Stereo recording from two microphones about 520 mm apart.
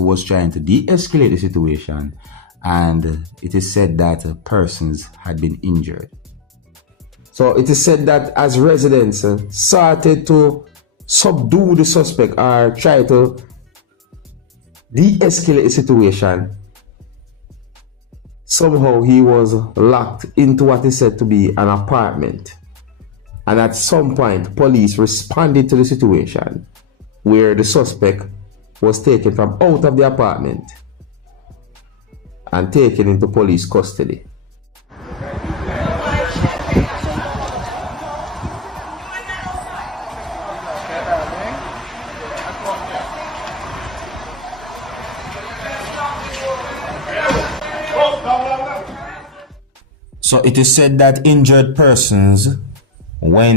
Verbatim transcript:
was trying to de-escalate the situation, and it is said that uh, persons had been injured. So it is said that as residents uh, started to subdue the suspect or try to de-escalate the situation, somehow he was locked into what is said to be an apartment. And at some point, police responded to the situation where the suspect was taken from out of the apartment and taken into police custody. So it is said that injured persons, when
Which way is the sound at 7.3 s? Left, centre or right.
Right.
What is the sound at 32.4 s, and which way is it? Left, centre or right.
Speech, right.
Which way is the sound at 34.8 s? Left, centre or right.
Centre.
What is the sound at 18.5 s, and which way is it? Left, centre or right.
Speech, right.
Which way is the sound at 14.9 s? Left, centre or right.
Right.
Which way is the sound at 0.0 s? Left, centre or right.
Right.